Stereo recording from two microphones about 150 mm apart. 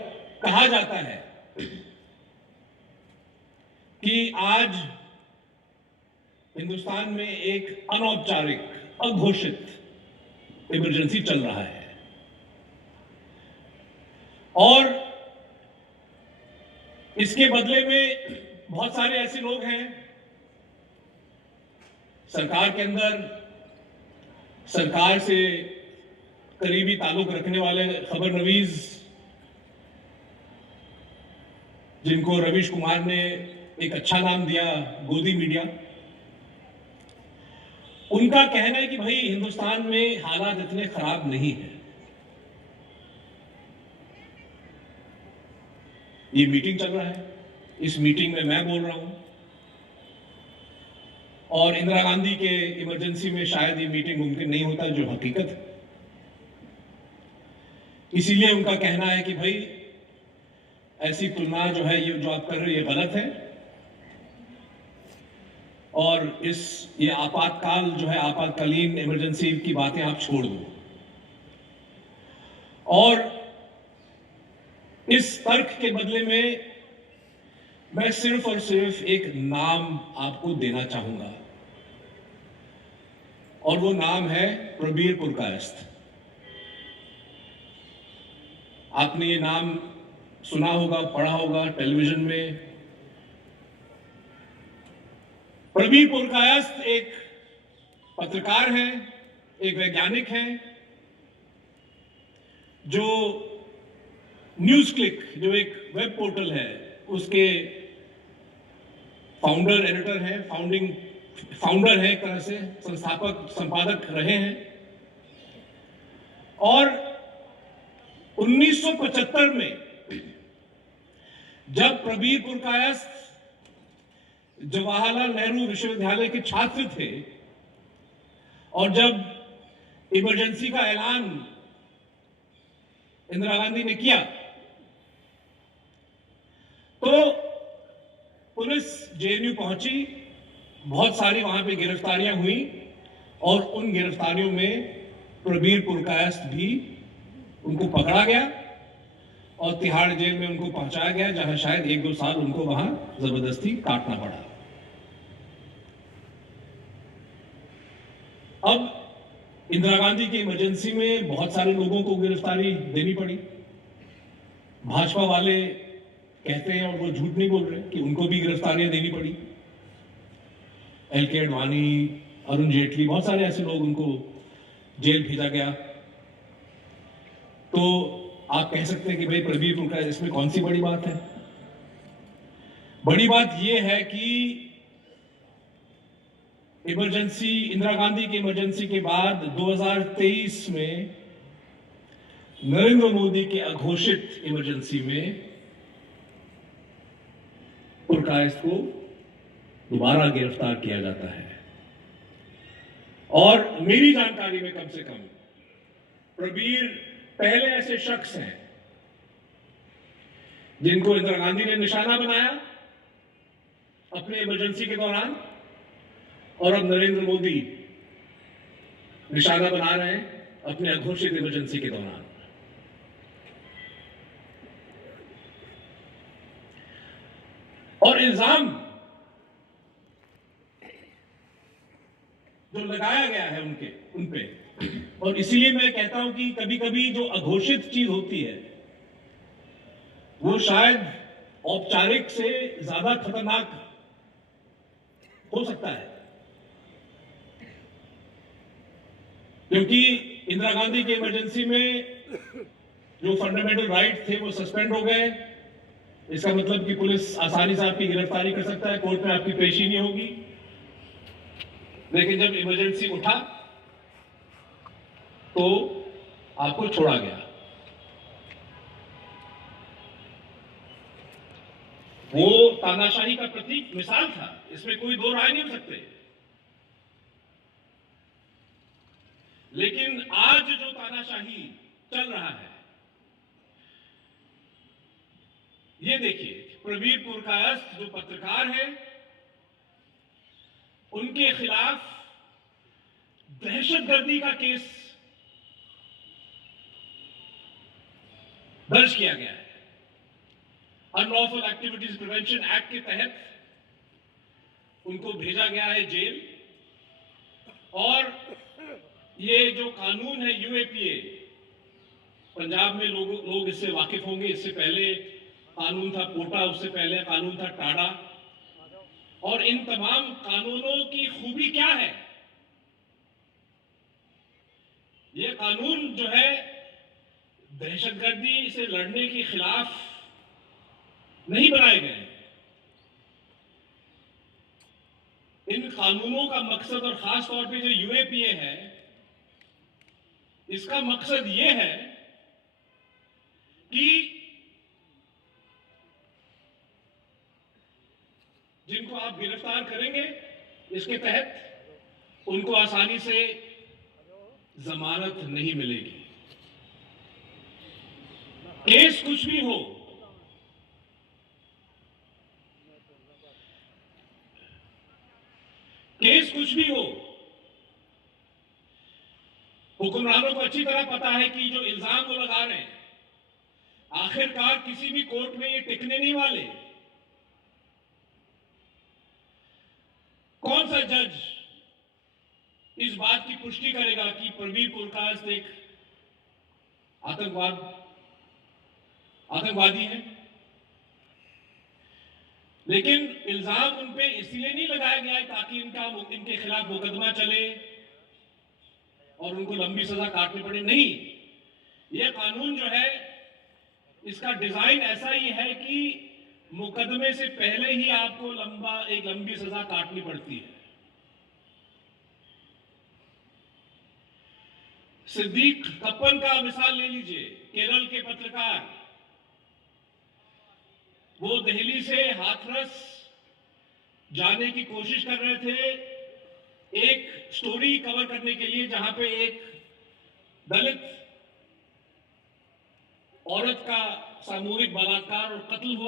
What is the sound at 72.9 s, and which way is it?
A man's voice, 50° left (ahead or behind).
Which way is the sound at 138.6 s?
50° left (ahead or behind).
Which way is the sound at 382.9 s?
20° right (ahead or behind).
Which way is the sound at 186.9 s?
50° left (ahead or behind).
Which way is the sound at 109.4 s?
50° left (ahead or behind).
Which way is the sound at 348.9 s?
20° right (ahead or behind).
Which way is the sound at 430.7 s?
25° right (ahead or behind).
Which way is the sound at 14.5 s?
50° left (ahead or behind).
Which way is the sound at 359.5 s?
20° right (ahead or behind).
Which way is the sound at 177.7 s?
50° left (ahead or behind).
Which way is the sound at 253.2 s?
50° left (ahead or behind).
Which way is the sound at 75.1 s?
50° left (ahead or behind).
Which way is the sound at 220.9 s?
35° left (ahead or behind).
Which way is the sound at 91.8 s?
50° left (ahead or behind).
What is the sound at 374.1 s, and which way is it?
A man's voice, 20° right (ahead or behind).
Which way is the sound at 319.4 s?
20° right (ahead or behind).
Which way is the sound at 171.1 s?
50° left (ahead or behind).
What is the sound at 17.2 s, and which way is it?
A man's voice, 50° left (ahead or behind).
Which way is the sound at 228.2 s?
35° left (ahead or behind).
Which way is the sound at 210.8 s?
35° left (ahead or behind).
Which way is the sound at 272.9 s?
15° right (ahead or behind).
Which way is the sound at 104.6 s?
50° left (ahead or behind).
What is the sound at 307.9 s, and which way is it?
A man's voice, 20° right (ahead or behind).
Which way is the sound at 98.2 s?
50° left (ahead or behind).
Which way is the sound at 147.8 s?
50° left (ahead or behind).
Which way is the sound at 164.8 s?
50° left (ahead or behind).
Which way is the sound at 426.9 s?
20° right (ahead or behind).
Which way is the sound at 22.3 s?
50° left (ahead or behind).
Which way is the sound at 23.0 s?
50° left (ahead or behind).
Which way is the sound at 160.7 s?
50° left (ahead or behind).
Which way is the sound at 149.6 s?
50° left (ahead or behind).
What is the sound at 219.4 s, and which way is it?
A man's voice, 35° left (ahead or behind).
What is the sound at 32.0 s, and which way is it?
A man's voice, 45° left (ahead or behind).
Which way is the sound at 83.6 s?
50° left (ahead or behind).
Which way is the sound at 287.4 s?
20° right (ahead or behind).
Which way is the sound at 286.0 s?
20° right (ahead or behind).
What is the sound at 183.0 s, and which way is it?
A man's voice, 50° left (ahead or behind).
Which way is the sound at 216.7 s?
40° left (ahead or behind).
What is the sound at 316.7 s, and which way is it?
A man's voice, 20° right (ahead or behind).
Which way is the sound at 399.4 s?
20° right (ahead or behind).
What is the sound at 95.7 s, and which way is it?
A man's voice, 50° left (ahead or behind).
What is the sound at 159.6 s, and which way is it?
A man's voice, 50° left (ahead or behind).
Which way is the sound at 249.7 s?
50° left (ahead or behind).